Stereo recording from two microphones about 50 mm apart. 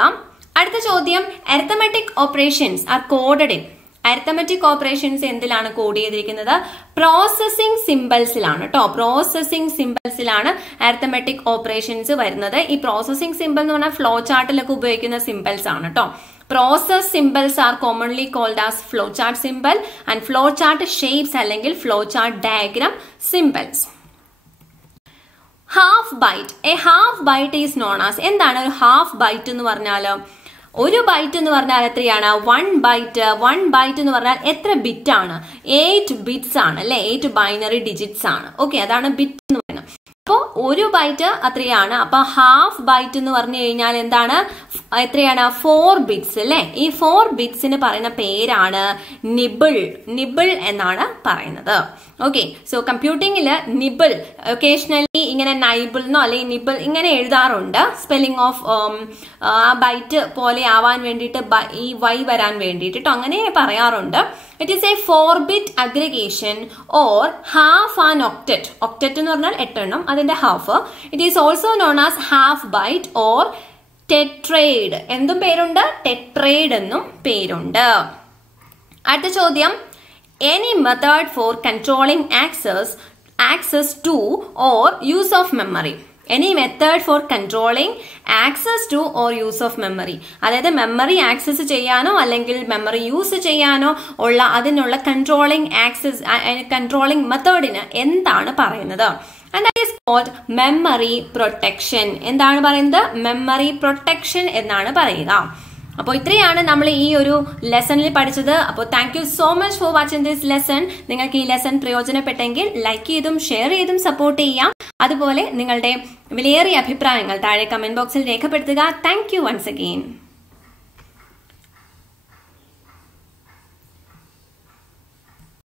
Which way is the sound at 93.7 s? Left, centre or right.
Centre.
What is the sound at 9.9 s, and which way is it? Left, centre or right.
A woman's voice, centre.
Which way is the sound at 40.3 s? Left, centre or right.
Centre.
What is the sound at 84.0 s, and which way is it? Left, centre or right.
A woman's voice, right.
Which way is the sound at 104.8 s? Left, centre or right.
Centre.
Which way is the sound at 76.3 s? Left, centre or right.
Centre.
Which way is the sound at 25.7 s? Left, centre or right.
Centre.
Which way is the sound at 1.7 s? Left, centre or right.
Centre.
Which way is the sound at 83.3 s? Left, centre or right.
Centre.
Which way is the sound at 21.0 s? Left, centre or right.
Centre.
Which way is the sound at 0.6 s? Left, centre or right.
Centre.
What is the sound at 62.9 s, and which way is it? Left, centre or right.
A woman's voice, centre.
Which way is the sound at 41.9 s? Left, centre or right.
Centre.